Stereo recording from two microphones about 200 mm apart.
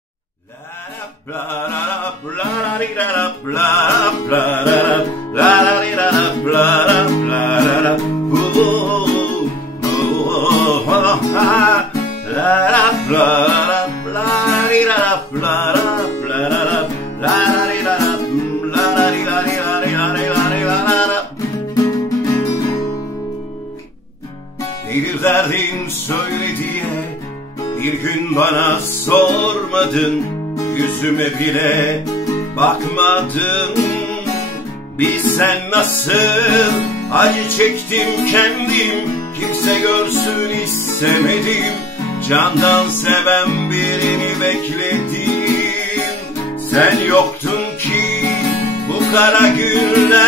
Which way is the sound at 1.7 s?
10° left (ahead or behind).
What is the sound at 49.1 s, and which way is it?
Music, 10° left (ahead or behind).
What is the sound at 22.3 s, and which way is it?
Music, 15° left (ahead or behind).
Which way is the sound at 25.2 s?
10° left (ahead or behind).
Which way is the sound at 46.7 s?
10° left (ahead or behind).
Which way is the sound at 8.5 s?
10° left (ahead or behind).